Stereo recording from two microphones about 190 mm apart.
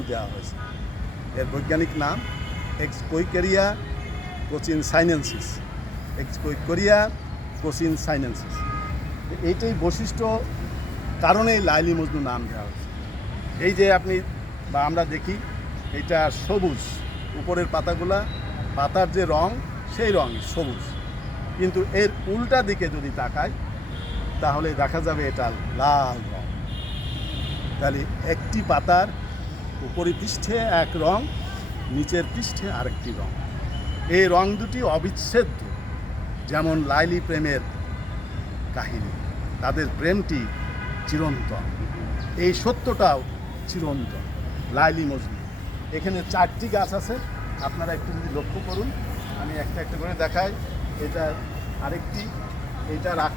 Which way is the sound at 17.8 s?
10° left (ahead or behind).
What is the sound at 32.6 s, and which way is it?
Speech, 5° left (ahead or behind).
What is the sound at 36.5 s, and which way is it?
Speech, 10° left (ahead or behind).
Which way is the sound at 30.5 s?
15° left (ahead or behind).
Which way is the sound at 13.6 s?
10° left (ahead or behind).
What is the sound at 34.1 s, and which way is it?
Speech, 5° left (ahead or behind).